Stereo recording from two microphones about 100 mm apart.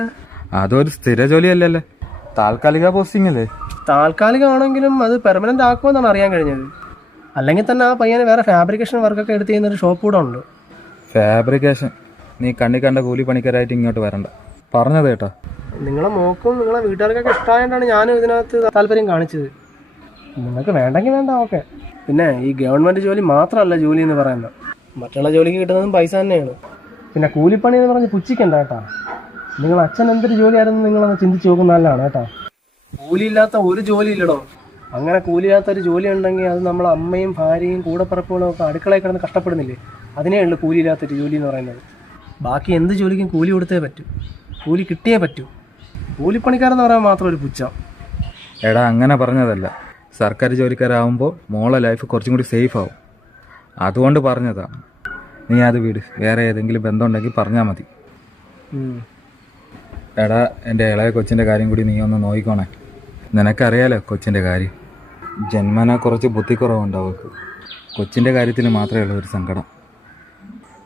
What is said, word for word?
അതൊരു സ്ഥിര ജോലിയല്ലല്ലേ, താൽക്കാലിക പോസ്റ്റിംഗ് അല്ലേ? താൽക്കാലികമാണെങ്കിലും അത് പെർമനന്റ് ആക്കുമെന്നാണ് അറിയാൻ കഴിഞ്ഞത്. അല്ലെങ്കിൽ തന്നെ ആ പയ്യന് വേറെ ഫാബ്രിക്കേഷൻ വർക്കൊക്കെ എടുത്ത് ചെയ്യുന്നൊരു ഷോപ്പ് കൂടെ ഉണ്ട്. ഫാബ്രിക്കേഷൻ? നീ കണ്ണി കണ്ട കൂലി പണിക്കാരായിട്ട് ഇങ്ങോട്ട് വരണ്ട, പറഞ്ഞത് കേട്ടോ. നിങ്ങളെ മോക്കും നിങ്ങളെ വീട്ടുകാർക്കൊക്കെ ഇഷ്ടമായിട്ടാണ് ഞാനും ഇതിനകത്ത് താല്പര്യം കാണിച്ചത്. നിങ്ങൾക്ക് വേണ്ടെങ്കിൽ വേണ്ട, ഓക്കെ. പിന്നെ ഈ ഗവൺമെന്റ് ജോലി മാത്രമല്ല ജോലി എന്ന് പറയുന്നത്, മറ്റുള്ള ജോലിക്ക് കിട്ടുന്നതും പൈസ തന്നെയാണ്. പിന്നെ കൂലിപ്പണി എന്ന് പറഞ്ഞ് പുച്ഛിക്കണ്ട കേട്ടാ. നിങ്ങൾ അച്ഛൻ എന്തൊരു ജോലിയായിരുന്നു നിങ്ങളൊന്ന് ചിന്തിച്ച് നോക്കുന്ന നല്ലതാണ് കേട്ടോ. കൂലിയില്ലാത്ത ഒരു ജോലി ഇല്ലടോ. അങ്ങനെ കൂലിയില്ലാത്ത ഒരു ജോലി ഉണ്ടെങ്കിൽ അത് നമ്മളെ അമ്മയും ഭാര്യയും കൂടപ്പിറപ്പുകളും ഒക്കെ അടുക്കളയിൽ കിടന്ന് കഷ്ടപ്പെടുന്നില്ലേ, അതിനേ ഉള്ളൂ കൂലിയില്ലാത്തൊരു ജോലി എന്ന് പറയുന്നത്. ബാക്കി എന്ത് ജോലിക്കും കൂലി കൊടുത്തേ പറ്റൂ, കൂലി കിട്ടിയേ പറ്റൂ. കൂലിപ്പണിക്കാരെന്ന് പറയാൻ മാത്രം ഒരു പുച്ഛം. എടാ അങ്ങനെ പറഞ്ഞതല്ല, സർക്കാർ ജോലിക്കാരാകുമ്പോൾ മോളെ ലൈഫ് കുറച്ചും കൂടി സേഫ് ആവും, അതുകൊണ്ട് പറഞ്ഞതാണ്. നീ അത് വീട്, വേറെ ഏതെങ്കിലും ബന്ധം ഉണ്ടെങ്കിൽ പറഞ്ഞാൽ മതി. എടാ എൻ്റെ ഇളയ കൊച്ചിൻ്റെ കാര്യം കൂടി നീ ഒന്ന് നോക്കിക്കോണേ. നിനക്കറിയാലോ കൊച്ചിൻ്റെ കാര്യം, ജന്മന കുറച്ച് ബുദ്ധിക്കുറവുണ്ട് അവൾക്ക്. കൊച്ചിൻ്റെ കാര്യത്തിൽ മാത്രമേ ഉള്ളൂ ഒരു സങ്കടം.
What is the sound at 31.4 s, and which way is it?
Speech, 30° left (ahead or behind).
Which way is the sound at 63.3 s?
15° left (ahead or behind).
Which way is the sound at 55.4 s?
25° left (ahead or behind).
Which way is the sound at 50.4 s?
10° left (ahead or behind).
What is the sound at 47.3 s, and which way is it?
A man's voice, 10° left (ahead or behind).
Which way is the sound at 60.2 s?
25° left (ahead or behind).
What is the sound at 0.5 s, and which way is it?
Speech, 20° left (ahead or behind).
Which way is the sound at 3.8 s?
5° left (ahead or behind).